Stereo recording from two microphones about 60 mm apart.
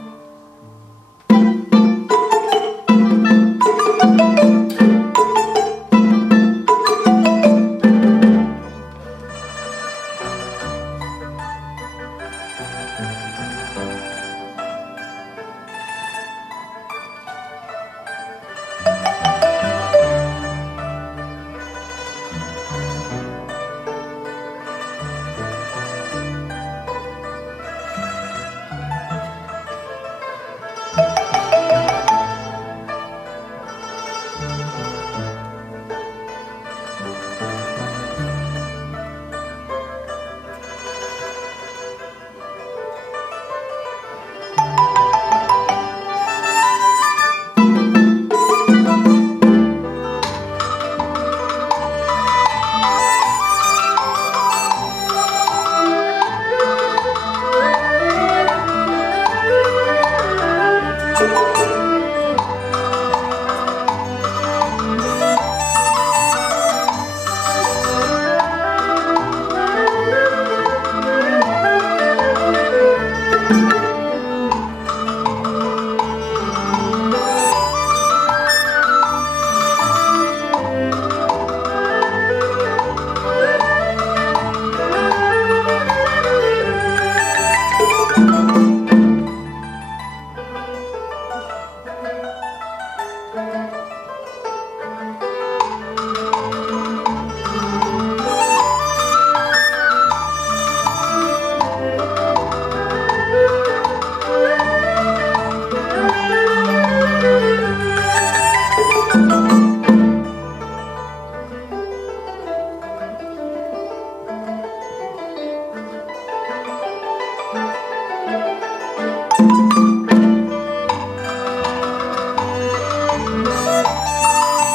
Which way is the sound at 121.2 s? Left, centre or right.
Centre.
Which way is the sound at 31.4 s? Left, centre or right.
Centre.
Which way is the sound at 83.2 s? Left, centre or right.
Centre.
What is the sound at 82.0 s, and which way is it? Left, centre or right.
Music, centre.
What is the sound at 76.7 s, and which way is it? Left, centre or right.
Music, centre.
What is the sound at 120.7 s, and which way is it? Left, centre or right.
Music, centre.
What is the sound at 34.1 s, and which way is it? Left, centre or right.
Music, centre.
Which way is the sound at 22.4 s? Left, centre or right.
Centre.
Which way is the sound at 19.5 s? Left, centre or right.
Centre.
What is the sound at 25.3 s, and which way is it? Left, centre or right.
Music, centre.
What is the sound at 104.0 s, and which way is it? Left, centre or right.
Music, centre.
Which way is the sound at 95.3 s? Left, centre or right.
Centre.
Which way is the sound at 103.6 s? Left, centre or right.
Centre.